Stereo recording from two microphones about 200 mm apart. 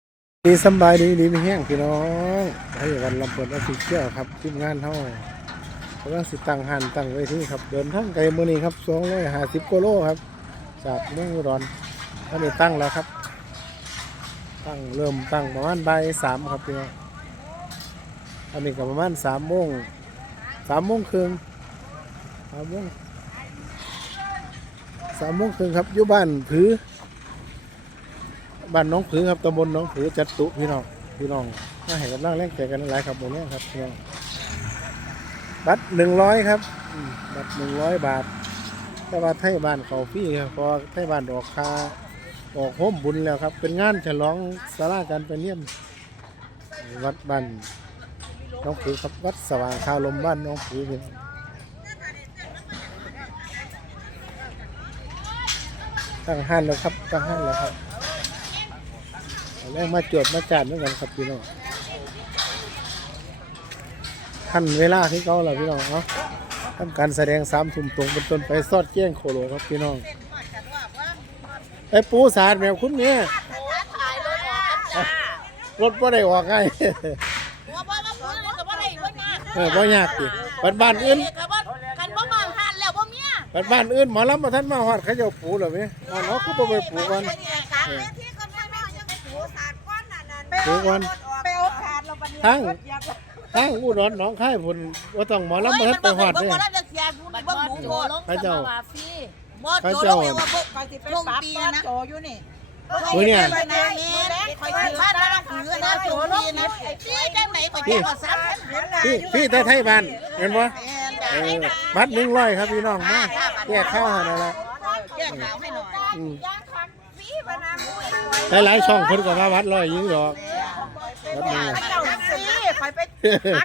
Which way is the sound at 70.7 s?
25° right (ahead or behind).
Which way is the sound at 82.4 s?
5° right (ahead or behind).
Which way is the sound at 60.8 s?
55° right (ahead or behind).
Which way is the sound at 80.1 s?
10° right (ahead or behind).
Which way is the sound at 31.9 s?
10° right (ahead or behind).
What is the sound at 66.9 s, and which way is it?
Speech, 15° right (ahead or behind).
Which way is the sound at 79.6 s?
25° right (ahead or behind).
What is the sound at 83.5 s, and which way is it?
A woman's voice, 25° right (ahead or behind).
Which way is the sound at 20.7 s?
10° right (ahead or behind).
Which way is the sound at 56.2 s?
10° right (ahead or behind).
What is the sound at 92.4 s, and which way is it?
Speech, 25° right (ahead or behind).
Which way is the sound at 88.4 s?
15° left (ahead or behind).